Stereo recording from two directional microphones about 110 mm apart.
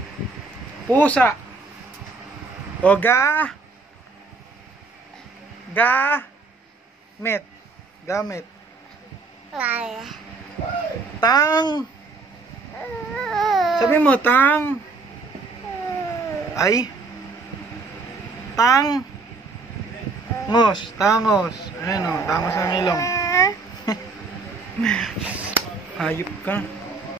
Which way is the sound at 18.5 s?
30° left (ahead or behind).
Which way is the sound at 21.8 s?
30° left (ahead or behind).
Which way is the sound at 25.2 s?
15° right (ahead or behind).